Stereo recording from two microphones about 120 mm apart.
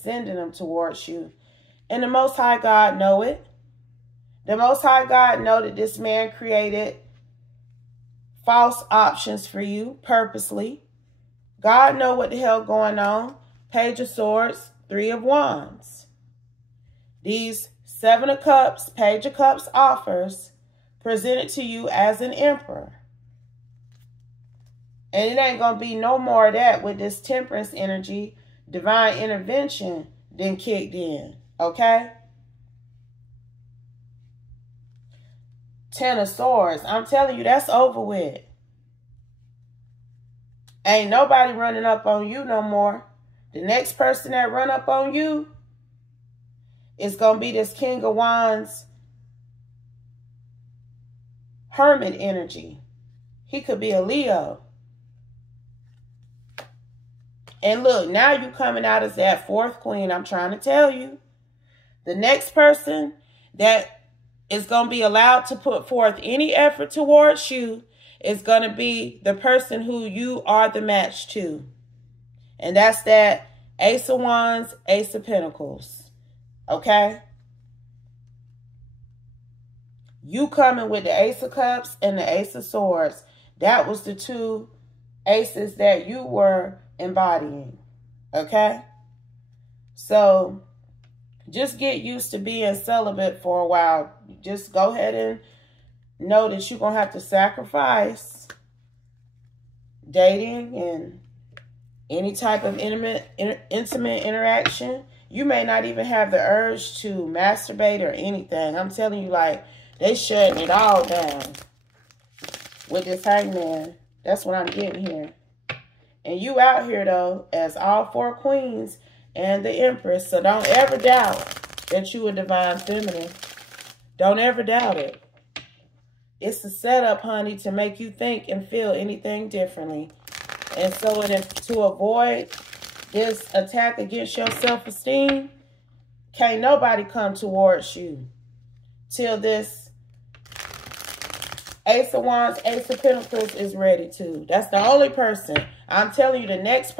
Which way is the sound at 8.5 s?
55° left (ahead or behind).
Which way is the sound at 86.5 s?
20° left (ahead or behind).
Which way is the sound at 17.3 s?
55° left (ahead or behind).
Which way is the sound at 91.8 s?
50° left (ahead or behind).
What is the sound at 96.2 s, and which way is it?
Speech, 50° left (ahead or behind).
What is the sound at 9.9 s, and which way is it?
Speech, 45° left (ahead or behind).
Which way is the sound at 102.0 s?
40° left (ahead or behind).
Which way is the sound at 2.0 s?
60° left (ahead or behind).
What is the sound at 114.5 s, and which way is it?
Speech, 50° left (ahead or behind).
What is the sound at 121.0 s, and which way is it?
Speech, 45° left (ahead or behind).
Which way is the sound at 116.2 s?
45° left (ahead or behind).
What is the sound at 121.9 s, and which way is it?
Speech, 40° left (ahead or behind).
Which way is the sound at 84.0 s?
40° left (ahead or behind).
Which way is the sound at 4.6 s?
40° left (ahead or behind).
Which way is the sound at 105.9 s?
45° left (ahead or behind).